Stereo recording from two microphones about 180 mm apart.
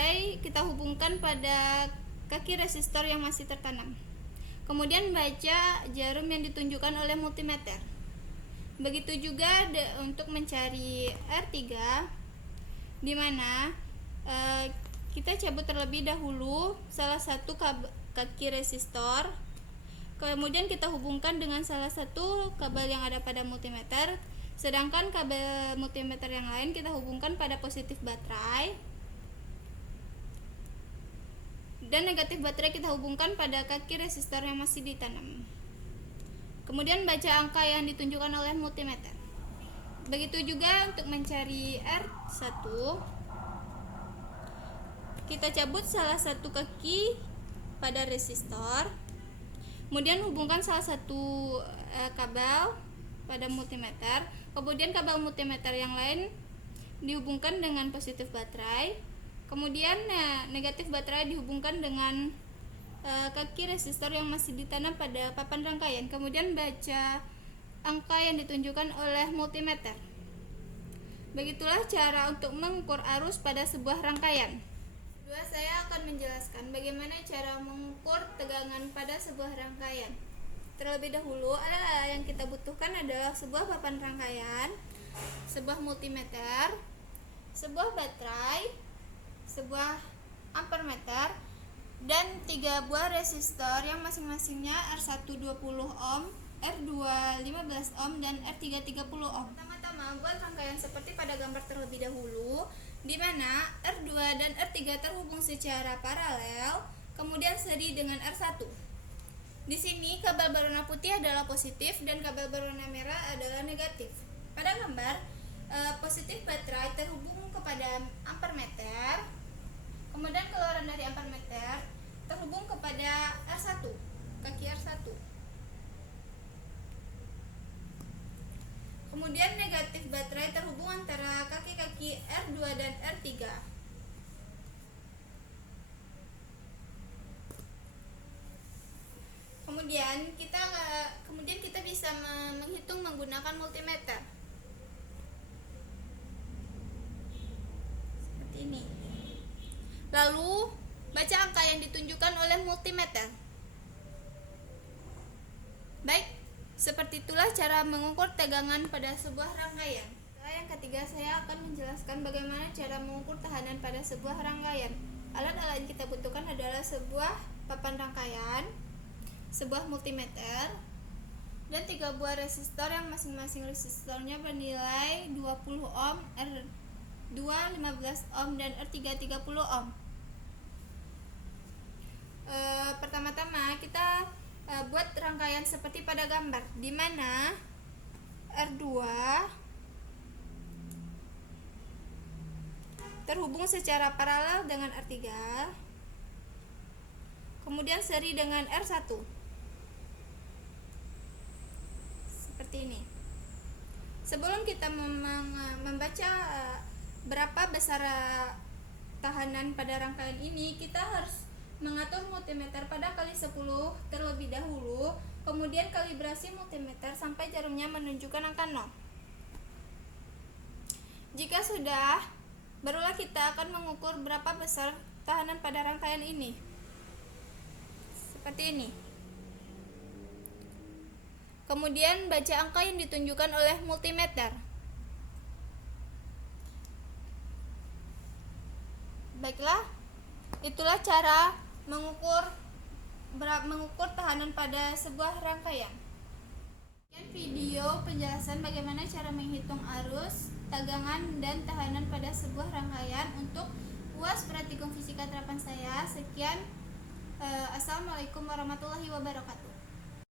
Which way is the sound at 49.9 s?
40° right (ahead or behind).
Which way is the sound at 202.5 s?
50° right (ahead or behind).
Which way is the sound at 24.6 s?
45° right (ahead or behind).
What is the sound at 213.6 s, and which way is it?
A woman's voice, 55° right (ahead or behind).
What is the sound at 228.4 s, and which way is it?
A woman's voice, 55° right (ahead or behind).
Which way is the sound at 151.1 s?
60° right (ahead or behind).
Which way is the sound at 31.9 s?
45° right (ahead or behind).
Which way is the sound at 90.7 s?
40° right (ahead or behind).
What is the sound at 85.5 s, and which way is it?
A woman's voice, 60° right (ahead or behind).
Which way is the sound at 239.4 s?
25° right (ahead or behind).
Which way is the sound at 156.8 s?
70° right (ahead or behind).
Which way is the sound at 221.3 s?
35° right (ahead or behind).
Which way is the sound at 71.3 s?
55° right (ahead or behind).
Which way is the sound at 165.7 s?
40° right (ahead or behind).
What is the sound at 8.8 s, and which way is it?
A woman's voice, 45° right (ahead or behind).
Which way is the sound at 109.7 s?
50° right (ahead or behind).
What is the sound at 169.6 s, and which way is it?
A woman's voice, 45° right (ahead or behind).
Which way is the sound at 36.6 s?
40° right (ahead or behind).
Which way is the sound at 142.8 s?
75° right (ahead or behind).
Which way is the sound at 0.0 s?
45° right (ahead or behind).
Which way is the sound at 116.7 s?
70° right (ahead or behind).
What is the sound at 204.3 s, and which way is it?
A woman's voice, 55° right (ahead or behind).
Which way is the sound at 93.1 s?
35° right (ahead or behind).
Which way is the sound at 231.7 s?
55° right (ahead or behind).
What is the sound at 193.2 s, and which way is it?
A woman's voice, 45° right (ahead or behind).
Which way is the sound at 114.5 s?
65° right (ahead or behind).